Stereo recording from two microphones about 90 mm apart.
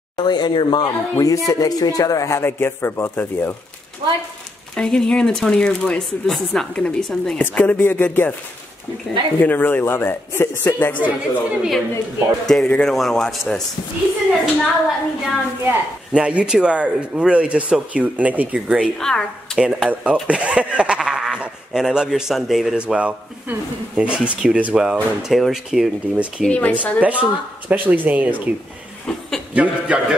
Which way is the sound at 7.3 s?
15° left (ahead or behind).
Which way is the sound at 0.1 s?
55° left (ahead or behind).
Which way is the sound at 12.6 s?
15° left (ahead or behind).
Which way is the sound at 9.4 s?
20° left (ahead or behind).